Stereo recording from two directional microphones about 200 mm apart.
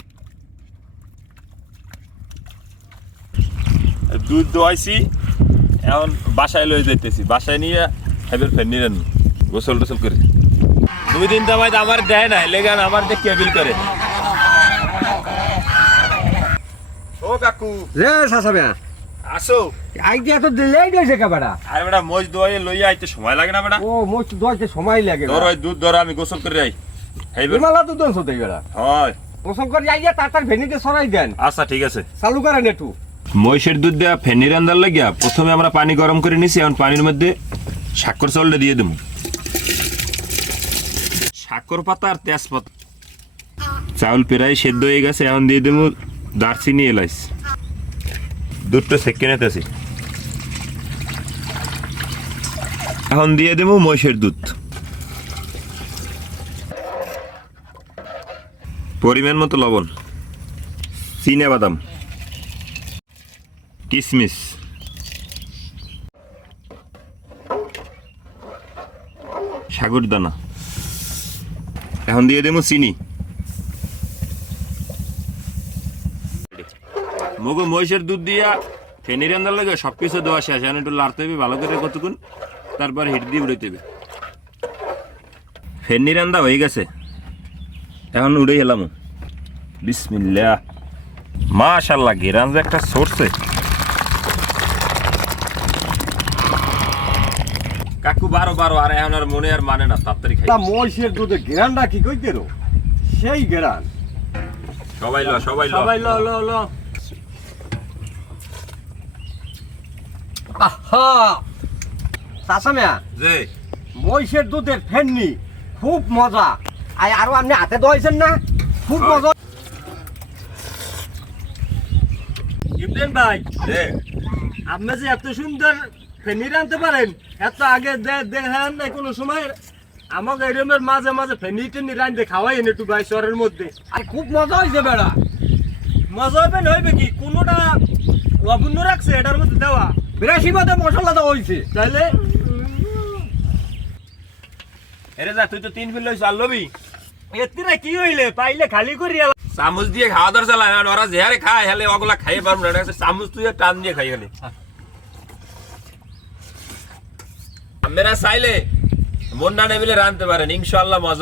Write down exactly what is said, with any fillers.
দুধ দোয়াইছি, এখন বাসায় লয়ে যাইতেছি, বাসায় নিয়ে এবার ফের নিলেন গোসল টোসল করে। দুই দিন তো আমার দেয় না, লেগান আমার দিয়ে কেবিল করে। ও কাকু রে সাসাবে আসো, আইডিয়া তো দিলেই দিয়েছে কাবাড়া। আরে বেটা মোজ দোয়াই লইয়া আইতে সময় লাগে না বেটা? ও মোজ দোয়াইতে সময় লাগে। ধর ওই দুধ ধর, আমি গোসল করে যাই। এইবার মালা দুধ দনছ দেই বেটা। হয় গোসল করে আইয়া তাড়াতাড়ি ভেনিতে সরাই দেন। আচ্ছা ঠিক আছে, চালু করেন একটু। মহিষের দুধ দেয়া ফেনি রান্দার লাগিয়া প্রথমে আমরা পানি গরম করে নিছি, এখন পানির মধ্যে সাক্ষর চাউলটা দিয়ে দেবো। সাক্ষর পাতা আর তেজপাতা, চাউল প্রায় সেদ্ধ হয়ে গেছে, এখন দিয়ে দেবো দারচিনি এলাচ। দুধটা সেকে নিতেছি, এখন দিয়ে দেবো মহিষের দুধ। পরিমাণ মতো লবণ, চিনা বাদাম, কিশমিশ, সাগরদানা। এখন দিয়ে দেবো চিনি। মগু মহিষের দুধ দিয়া ফেনি রান্নার লাগে সব কিছু দেওয়া শেষ, এখন একটু লাড়তে হবে ভালো করে কতক্ষণ, তারপর হিট দিয়ে উড়াইতে হবে। ফেনি রান্না হয়ে গেছে, এখন উড়ে গেলাম। বিসমিল্লাহ, মাশাআল্লাহ ঘেরান যে একটা সরছে। কাকু বারো বারো, আর এখন আর মনে আর মানে না, তাড়াতাড়ি খাই। মহিষের দুধে ঘেরানটা কি কইতে রো, সেই ঘেরান। সবাই লো সবাই লো সবাই লো লো লো। আহা সাসামিয়া জি, মহিষের দুধের ফেননি খুব মজা। আই আরো আপনি হাতে দইছেন না, খুব মজা। ইব্রাহিম ভাই জি, আপনি যে এত সুন্দর ফেনি রানতে পারেন, এত আগে দেখেন না কোনো সময়? আমাকে এরমের মাঝে মাঝে ফেনি টেনি রানতে খাওয়াই একটু ভাই শহরের মধ্যে। আর খুব মজা হয়েছে বেড়া। মজা হবে নইবে কি, কোনোটা অপূর্ণ রাখছে এটার মধ্যে দেওয়া, বিরাশি মতো মশলা দেওয়া হয়েছে। তাইলে এরে যা, তুই তো তিন বিল লইছ, আর লবি এতিরা কি হইলে পাইলে খালি করি চামচ দিয়ে খাওয়া দর চালায়। ওরা যেহারে খায় হেলে ওগুলা খাইয়ে পারবো না, চামচ তুই টান দিয়ে খাই গেলে। আপনারা চাইলে মন না নেবিলে রানতে পারেন, ইনশাআল্লাহ মজা।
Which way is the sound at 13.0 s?
15° left (ahead or behind).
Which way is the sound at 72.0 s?
15° right (ahead or behind).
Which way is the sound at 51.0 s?
20° left (ahead or behind).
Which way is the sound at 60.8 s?
15° right (ahead or behind).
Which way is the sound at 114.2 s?
Centre (ahead or behind).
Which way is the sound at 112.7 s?
20° left (ahead or behind).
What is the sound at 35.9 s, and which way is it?
Speech, 40° right (ahead or behind).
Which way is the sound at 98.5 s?
Centre (ahead or behind).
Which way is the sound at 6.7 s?
30° left (ahead or behind).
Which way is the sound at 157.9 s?
10° left (ahead or behind).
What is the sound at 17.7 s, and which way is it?
Speech, 25° left (ahead or behind).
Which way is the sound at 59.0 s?
20° right (ahead or behind).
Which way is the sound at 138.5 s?
20° left (ahead or behind).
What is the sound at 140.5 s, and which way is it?
Speech, 10° left (ahead or behind).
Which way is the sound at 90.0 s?
5° right (ahead or behind).